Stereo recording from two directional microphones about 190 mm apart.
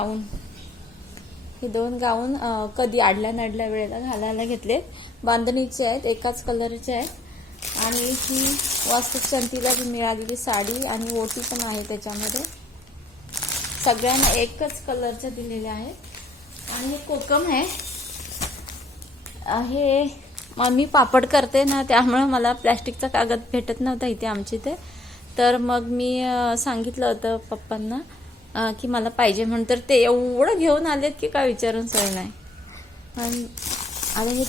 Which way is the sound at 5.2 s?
20° left (ahead or behind).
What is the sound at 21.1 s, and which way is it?
A woman's voice, 5° left (ahead or behind).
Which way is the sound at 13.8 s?
35° left (ahead or behind).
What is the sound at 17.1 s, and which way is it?
Speech, 50° left (ahead or behind).